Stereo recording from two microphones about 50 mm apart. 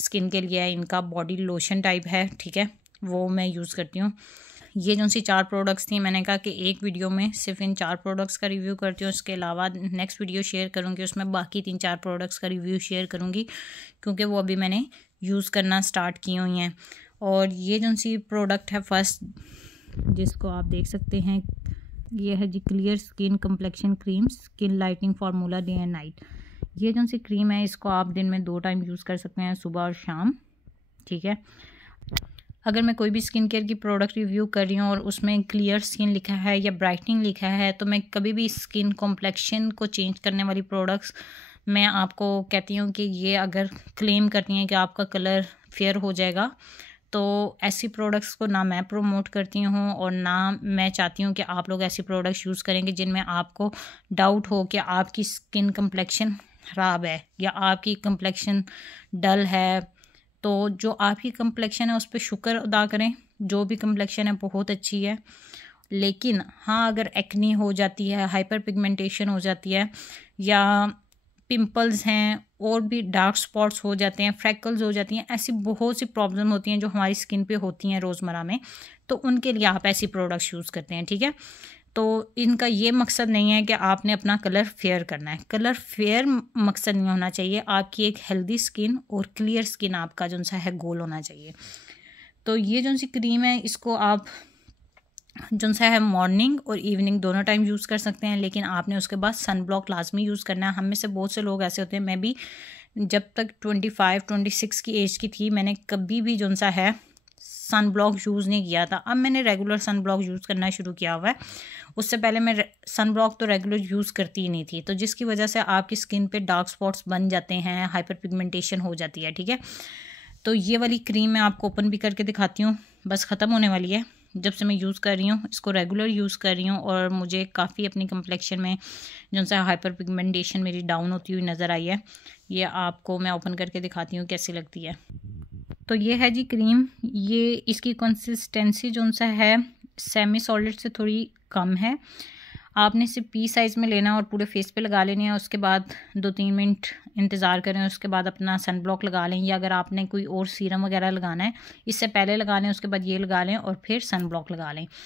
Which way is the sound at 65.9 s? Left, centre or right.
Right.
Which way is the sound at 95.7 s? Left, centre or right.
Right.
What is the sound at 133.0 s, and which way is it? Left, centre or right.
Speech, right.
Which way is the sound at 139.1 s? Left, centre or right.
Right.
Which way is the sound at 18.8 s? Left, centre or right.
Right.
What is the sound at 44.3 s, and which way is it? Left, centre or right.
Speech, right.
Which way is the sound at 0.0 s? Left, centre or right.
Right.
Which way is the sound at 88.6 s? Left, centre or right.
Right.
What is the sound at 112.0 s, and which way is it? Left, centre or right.
Speech, right.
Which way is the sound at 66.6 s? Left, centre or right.
Right.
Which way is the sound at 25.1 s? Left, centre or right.
Right.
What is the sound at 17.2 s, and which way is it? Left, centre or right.
Speech, right.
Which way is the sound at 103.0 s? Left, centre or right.
Right.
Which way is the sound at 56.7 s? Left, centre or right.
Right.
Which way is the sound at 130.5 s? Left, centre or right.
Right.